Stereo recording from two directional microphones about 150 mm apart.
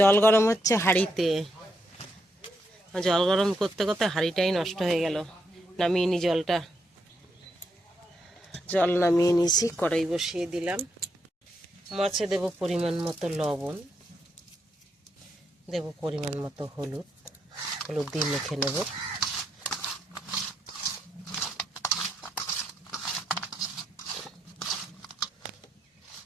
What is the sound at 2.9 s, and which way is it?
Speech, 5° left (ahead or behind).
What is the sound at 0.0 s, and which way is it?
Speech, 15° left (ahead or behind).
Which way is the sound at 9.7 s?
5° left (ahead or behind).